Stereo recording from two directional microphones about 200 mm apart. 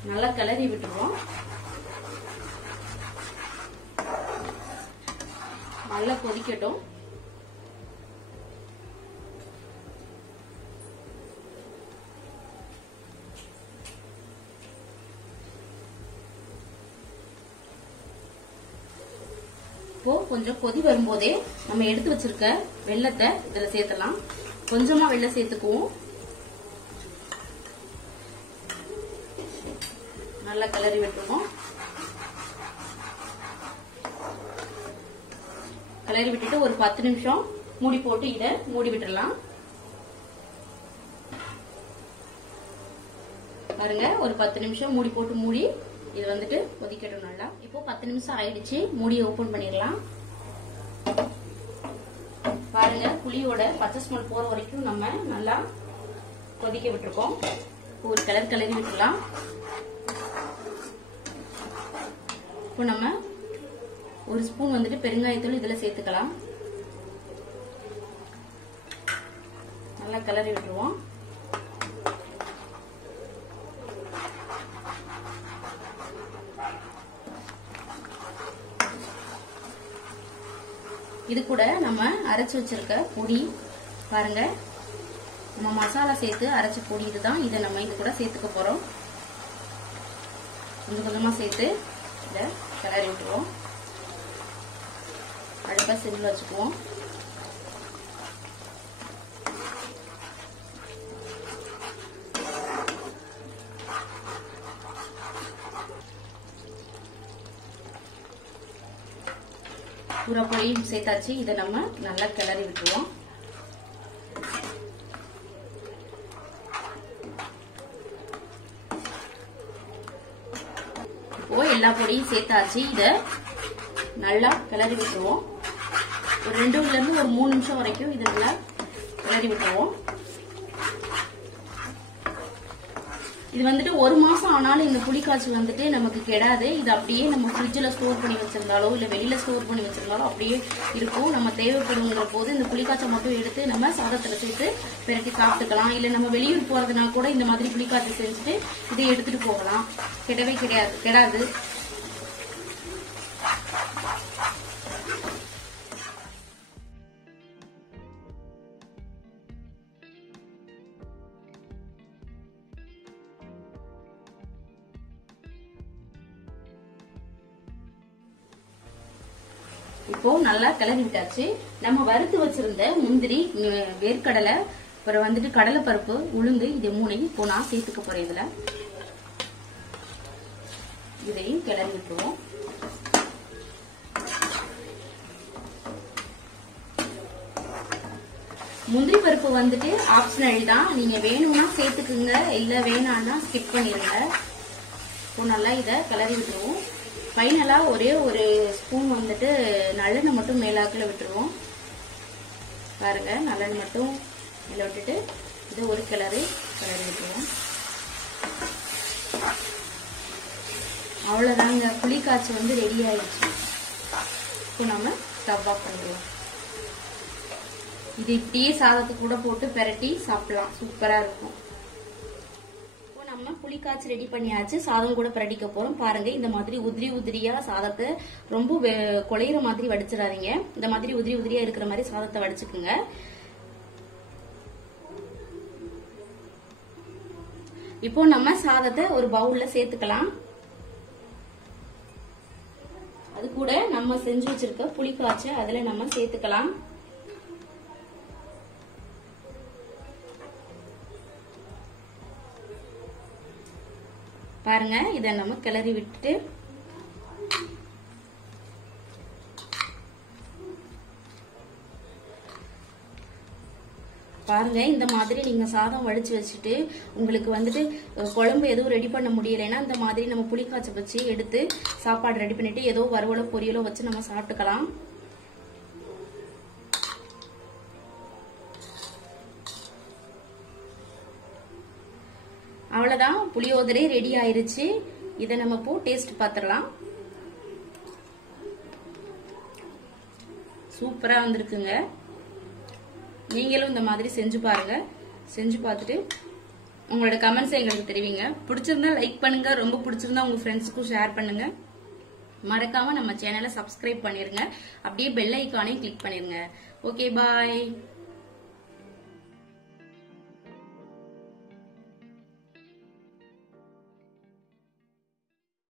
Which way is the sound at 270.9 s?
45° right (ahead or behind).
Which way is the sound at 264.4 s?
45° right (ahead or behind).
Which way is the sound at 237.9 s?
50° right (ahead or behind).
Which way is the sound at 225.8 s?
40° right (ahead or behind).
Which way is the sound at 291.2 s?
50° right (ahead or behind).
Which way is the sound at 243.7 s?
30° right (ahead or behind).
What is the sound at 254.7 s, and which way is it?
A woman's voice, 45° right (ahead or behind).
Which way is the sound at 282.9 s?
50° right (ahead or behind).